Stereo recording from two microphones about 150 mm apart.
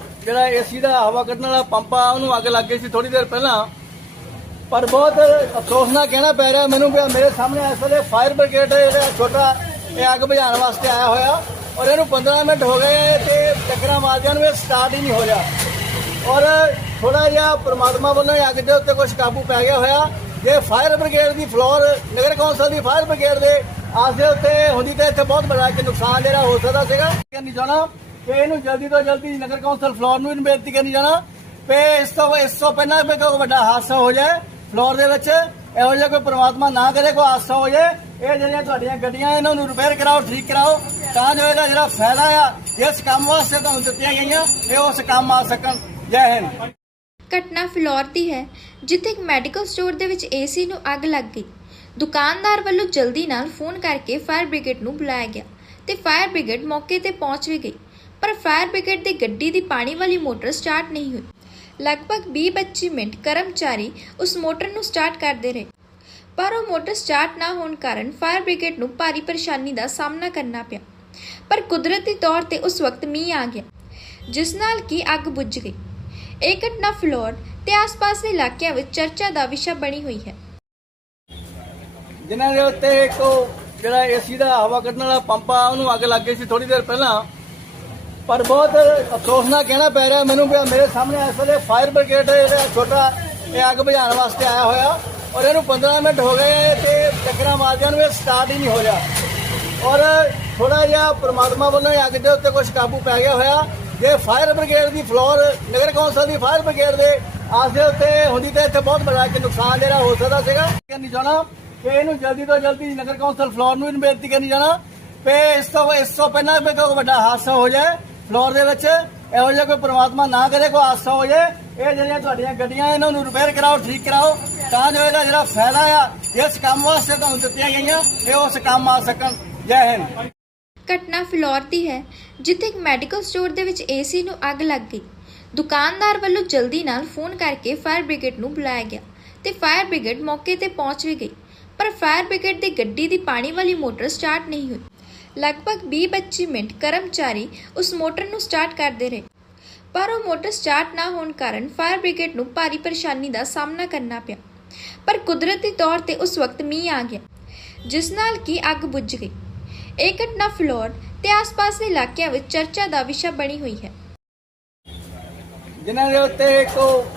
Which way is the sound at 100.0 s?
20° right (ahead or behind).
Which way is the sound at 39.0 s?
15° right (ahead or behind).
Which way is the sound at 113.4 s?
10° right (ahead or behind).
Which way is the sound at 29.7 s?
10° right (ahead or behind).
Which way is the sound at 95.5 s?
20° right (ahead or behind).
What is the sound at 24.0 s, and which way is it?
A man's voice, 15° right (ahead or behind).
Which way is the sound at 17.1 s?
15° right (ahead or behind).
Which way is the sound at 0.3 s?
10° right (ahead or behind).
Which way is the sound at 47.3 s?
Centre (ahead or behind).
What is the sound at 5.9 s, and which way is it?
A man's voice, 25° right (ahead or behind).